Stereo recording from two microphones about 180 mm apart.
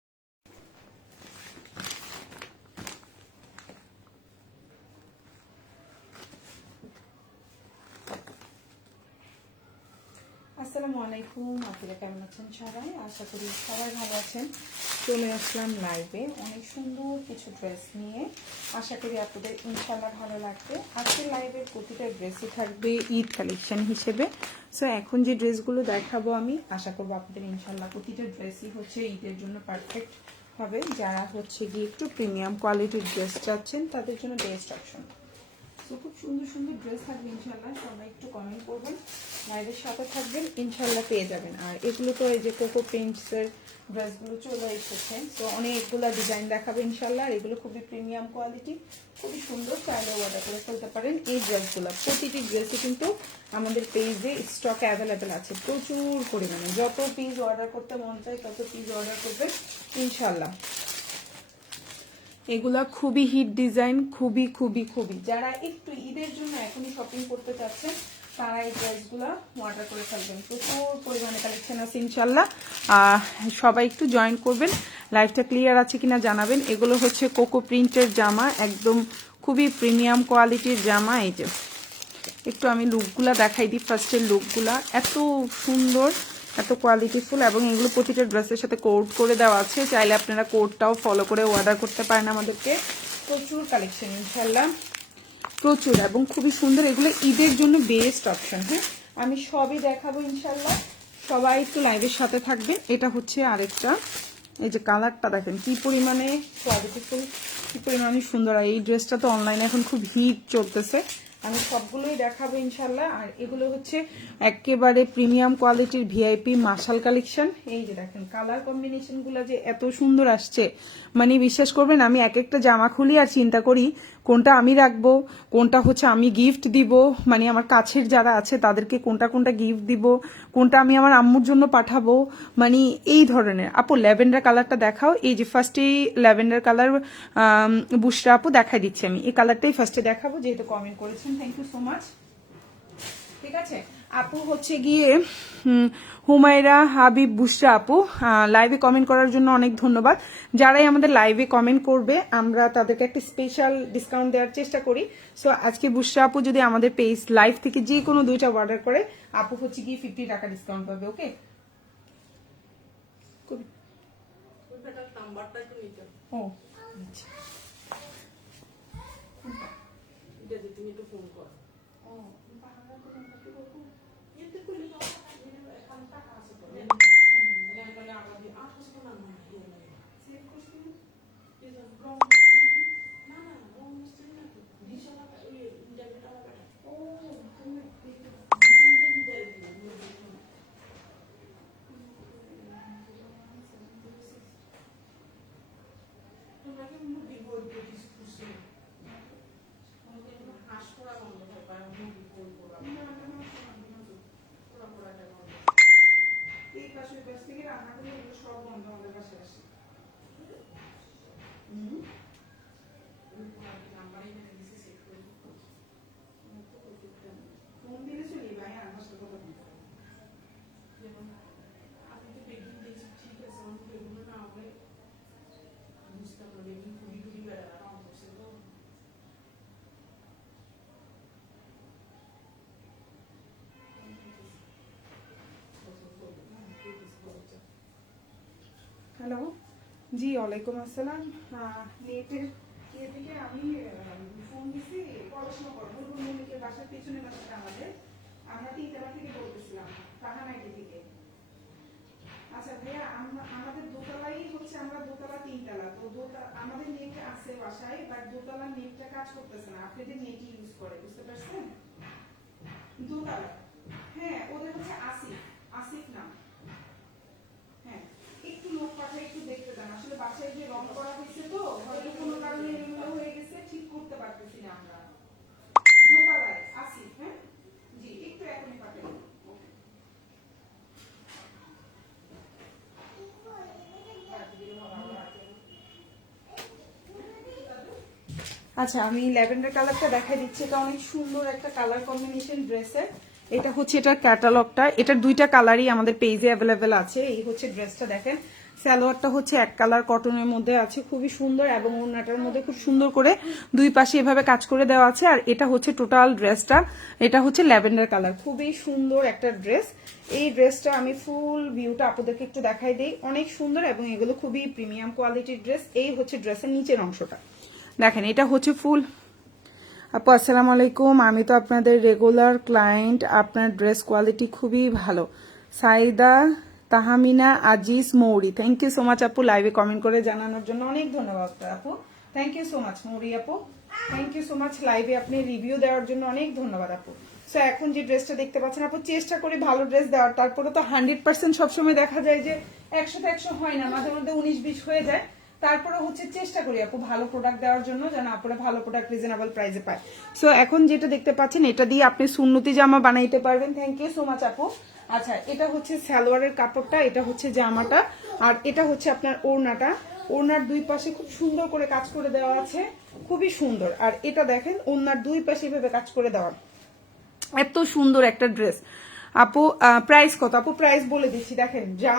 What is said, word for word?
আসসালামু আলাইকুম, আপনারা কেমন আছেন সবাই? আশা করি সবাই ভালো আছেন। চলে আসলাম লাইভে অনেক সুন্দর কিছু ড্রেস নিয়ে। আশা করি আপনাদের ইনশাআল্লাহ ভালো লাগবে। আজকের লাইভের প্রতিটা ড্রেসই থাকবে ঈদ কালেকশন হিসেবে। সো এখন যে ড্রেসগুলো দেখাবো আমি আশা করবো আপনাদের ইনশাআল্লাহ প্রতিটা ড্রেসই হচ্ছে ঈদের জন্য পারফেক্ট হবে। যারা হচ্ছে গিয়ে একটু প্রিমিয়াম কোয়ালিটির ড্রেস চাচ্ছেন তাদের জন্য বেস্ট অপশন। তো খুব সুন্দর সুন্দর ড্রেস থাকবে ইনশাআল্লাহ। সবাই একটু কমেন্ট করবেন, লাইভের সাথে থাকবেন, ইনশাআল্লাহ পেয়ে যাবেন। আর এগুলো তো এই যে কোকো প্রিন্টসের ড্রেসগুলো চলে এসেছে। তো অনেকগুলো ডিজাইন দেখাবে ইনশাআল্লাহ। আর এগুলো খুবই প্রিমিয়াম কোয়ালিটি, খুবই সুন্দর, চাইলে অর্ডার করে ফেলতে পারেন এই ড্রেসগুলো। প্রতিটি ড্রেসই কিন্তু আমাদের পেজে স্টক অ্যাভেলেবেল আছে প্রচুর পরিমাণে। যত পিস অর্ডার করতে মন চায় তত পিস অর্ডার করবেন ইনশাআল্লাহ। এগুলা খুবই হিট ডিজাইন, খুবই খুবই খুবই যারা একটু ঈদের জন্য এখনই শপিং করতে চাচ্ছেন তারা এই ড্রেসগুলো অর্ডার করে ফেলবেন। প্রচুর পরিমাণে কালেকশন আছে ইনশাল্লাহ। সবাই একটু জয়েন করবেন। লাইভটা ক্লিয়ার আছে কিনা জানাবেন। এগুলো হচ্ছে কোকো প্রিন্টের জামা, একদম খুবই প্রিমিয়াম কোয়ালিটির জামা। এই যে একটু আমি লুকগুলা দেখাই দিই। ফার্স্টের লুকগুলা এত সুন্দর, এত কোয়ালিটিফুল, এবং এগুলো প্রতিটা ড্রেসের সাথে কোড করে দেওয়া আছে। চাইলে আপনারা কোডটাও ফলো করে অর্ডার করতে পারেন আমাদেরকে। প্রচুর কালেকশন ইনশাল্লাহ, প্রচুর, এবং খুবই সুন্দর। এগুলো ঈদের জন্য বেস্ট অপশন। হ্যাঁ, আমি সবই দেখাবো ইনশাল্লাহ। সবাই একটু লাইভের সাথে থাকবেন। এটা হচ্ছে আরেকটা, এই যে কালারটা দেখেন কি পরিমাণে কোয়ালিটিফুল, কি পরিমাণে সুন্দর। আর এই ড্রেসটা তো অনলাইনে এখন খুব হিট চলতেছে। আমি সবগুলোই দেখাবো ইনশাল্লাহ। আর এগুলো হচ্ছে একেবারে প্রিমিয়াম কোয়ালিটির ভিআইপি মাশাল কালেকশন। এই যে দেখেন কালার কম্বিনেশন গুলা যে এত সুন্দর আসছে, মানে বিশ্বাস করবেন আমি এক একটা জামা খুলি আর চিন্তা করি কোনটা আমি রাখবো, কোনটা হচ্ছে আমি গিফট দিব, মানে আমার কাছের যারা আছে তাদেরকে কোনটা কোনটা গিফট দিব, কোনটা আমি আমার আম্মুর জন্য পাঠাবো, মানে এই ধরনের। আপু ল্যাভেন্ডার কালারটা দেখাও। এই যে ফার্স্টেই ল্যাভেন্ডার কালার বুশরা আপু দেখাই দিচ্ছি। আমি এই কালারটাই ফার্স্টে দেখাবো যেহেতু কমেন্ট করেছেন। Thank you so much. ঠিক আছে আপু, হচ্ছে গিয়ে হুমায়রা হাবিব বুশরা আপু লাইভে কমেন্ট করার জন্য অনেক ধন্যবাদ। যারাই আমাদের লাইভে কমেন্ট করবে আমরা তাদেরকে একটা স্পেশাল ডিসকাউন্ট দেওয়ার চেষ্টা করি। সো আজকে বুশরা আপু যদি আমাদের পেজ লাইভ থেকে যে কোনো দুইটা অর্ডার করে আপু হচ্ছে গিয়ে ফিফটি টাকা ডিসকাউন্ট পাবে। ওকে, ও আচ্ছা, হাঁস পোড়া গন্ধ হয়, মুরগি কোল পোড়া পোড়া পোড়াটা গন্ধ। এই পাশে ওই পাশ থেকে রান্না করে এগুলো সব গন্ধ আমাদের কাছে আসে। হুম নাম্বারই মেনে দিয়েছে, সেট করে ফোন দিলে চলি ভাই আমার সাথে কথা বলতে। যেমন আপনি তো বেকিং দিয়েছি, ঠিক আছে, আমাকে এগুলো না হলে বুঝতাম না বেকিং খুবই খুবই বেড়া আমার বসে। তো হ্যালো, জি ওয়ালাইকুম আসসালাম। নেটের ইয়ে থেকে আমি ফোন দিচ্ছি, পড়াশোনা করবো মৌলিকের বাসার পেছনে বাসাটা আমাদের, আমরা তিনতলা থেকে বলতেছিলাম পাহানাইটি থেকে। আচ্ছা ভাইয়া, আমাদের দোতলাই হচ্ছে, আমরা দোতলা তিনতলা, তো আমাদের নেট আছে বাসায়, বাট দোতলার নেটটা কাজ করতেছে না, আপনাদের নেট ইউজ করে, বুঝতে পারছেন? দোতলা, হ্যাঁ ওদের হচ্ছে আসিফ, আসিফ নাম। হ্যাঁ একটু লোক পাঠায়, একটু দেখতে দেন, আসলে বাসায় যে রং করা হয়েছে তো হয়তো কোনো কারণে এগুলো হয়ে গেছে, ঠিক করতে পারতেছি না আমরা। দোতলায় আসিফ, হ্যাঁ জি একটু এখনই পাঠাই। আচ্ছা আমি ল্যাভেন্ডার কালারটা দেখাই দিচ্ছি, এটা অনেক সুন্দর একটা কালার কম্বিনেশন ড্রেসের। এটা হচ্ছে এটার ক্যাটালগটা, এটার দুইটা কালারই আমাদের পেজে অ্যাভেলেবেল আছে। এই হচ্ছে ড্রেসটা, দেখেন সালোয়ারটা হচ্ছে এক কালার কটনের মধ্যে আছে, খুবই সুন্দর, এবং ওড়নাটার মধ্যে খুব সুন্দর করে দুই পাশে এভাবে কাজ করে দেওয়া আছে। আর এটা হচ্ছে টোটাল ড্রেসটা, এটা হচ্ছে ল্যাভেন্ডার কালার, খুবই সুন্দর একটা ড্রেস। এই ড্রেসটা আমি ফুল ভিউটা আপনাদেরকে একটু দেখাই দিই, অনেক সুন্দর, এবং এগুলো খুবই প্রিমিয়াম কোয়ালিটির ড্রেস। এই হচ্ছে ড্রেসের নিচের অংশটা দেখেন, এটা হচ্ছে ফুল। আপু আসসালামু আলাইকুম, আমি তো আপনাদের রেগুলার ক্লায়েন্ট, আপনার ড্রেস কোয়ালিটি খুবই ভালো। সাইদা তাহমিনা আজিজ মৌরি, থ্যাংক ইউ সো মাচ আপু লাইভে কমেন্ট করে জানানোর জন্য, অনেক ধন্যবাদ আপু, থ্যাংক ইউ সো মাচ মৌরি আপু, থ্যাংক ইউ সো মাচ লাইভে আপনি রিভিউ দেওয়ার জন্য, অনেক ধন্যবাদ আপু। সো এখন যে ড্রেসটা দেখতে পাচ্ছেন আপু, চেষ্টা করি ভালো ড্রেস দেওয়ার, তারপরে তো হান্ড্রেড পার্সেন্ট সবসময় দেখা যায় যে একশোতে একশো হয় না, মাঝে মধ্যে উনিশ বিশ হয়ে যায়, তারপরে হচ্ছে চেষ্টা করি আপু ভালো প্রোডাক্ট দেওয়ার জন্য, যেন আপনারা ভালো প্রোডাক্ট রিজনেবল প্রাইসে পায়। সো এখন যেটা দেখতে পাচ্ছেন, এটা দিয়ে আপনি সুন্নতি জামা বানাইতে পারবেন, থ্যাংক ইউ সো মাচ আপু। আচ্ছা এটা হচ্ছে সালোয়ারের কাপড়টা, এটা হচ্ছে জামাটা, আর এটা হচ্ছে আপনার ওড়নাটা। ওড়নার দুই পাশে খুব সুন্দর করে কাজ করে দেওয়া আছে, খুবই সুন্দর। আর এটা দেখেন ওড়নার দুই পাশে এভাবে কাজ করে দেওয়া, এত সুন্দর একটা ড্রেস। আপু প্রাইস কত? আপু প্রাইস বলে দিচ্ছি, দেখেন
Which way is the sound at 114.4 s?
30° left (ahead or behind).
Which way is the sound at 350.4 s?
35° left (ahead or behind).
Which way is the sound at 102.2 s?
30° left (ahead or behind).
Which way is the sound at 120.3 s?
25° left (ahead or behind).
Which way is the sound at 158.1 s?
35° left (ahead or behind).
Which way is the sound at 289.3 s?
65° left (ahead or behind).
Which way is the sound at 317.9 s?
10° left (ahead or behind).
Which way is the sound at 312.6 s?
45° left (ahead or behind).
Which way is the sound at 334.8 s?
45° left (ahead or behind).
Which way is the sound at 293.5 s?
40° left (ahead or behind).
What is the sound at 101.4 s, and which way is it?
Speech, 40° left (ahead or behind).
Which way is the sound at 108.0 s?
40° left (ahead or behind).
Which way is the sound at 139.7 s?
35° left (ahead or behind).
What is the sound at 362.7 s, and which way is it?
A woman's voice, 55° left (ahead or behind).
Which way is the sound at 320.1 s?
25° right (ahead or behind).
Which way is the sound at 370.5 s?
35° left (ahead or behind).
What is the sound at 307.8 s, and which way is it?
A woman's voice, 20° left (ahead or behind).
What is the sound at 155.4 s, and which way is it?
A woman's voice, 30° left (ahead or behind).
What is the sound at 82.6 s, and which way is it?
Speech, centre (ahead or behind).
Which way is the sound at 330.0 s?
30° left (ahead or behind).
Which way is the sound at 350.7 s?
50° left (ahead or behind).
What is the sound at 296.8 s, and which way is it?
A woman's voice, 30° left (ahead or behind).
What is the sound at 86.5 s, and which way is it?
Speech, 15° left (ahead or behind).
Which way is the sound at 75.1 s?
10° left (ahead or behind).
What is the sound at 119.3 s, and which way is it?
A woman's voice, 50° left (ahead or behind).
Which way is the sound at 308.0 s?
45° left (ahead or behind).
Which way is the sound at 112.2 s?
45° left (ahead or behind).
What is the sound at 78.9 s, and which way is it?
Speech, 20° left (ahead or behind).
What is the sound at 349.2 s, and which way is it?
A woman's voice, 45° left (ahead or behind).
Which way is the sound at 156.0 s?
Centre (ahead or behind).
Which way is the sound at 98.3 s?
40° left (ahead or behind).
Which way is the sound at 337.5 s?
45° left (ahead or behind).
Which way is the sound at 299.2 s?
20° left (ahead or behind).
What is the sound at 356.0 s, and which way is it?
A woman's voice, 45° left (ahead or behind).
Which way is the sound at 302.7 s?
45° left (ahead or behind).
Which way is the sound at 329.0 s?
Centre (ahead or behind).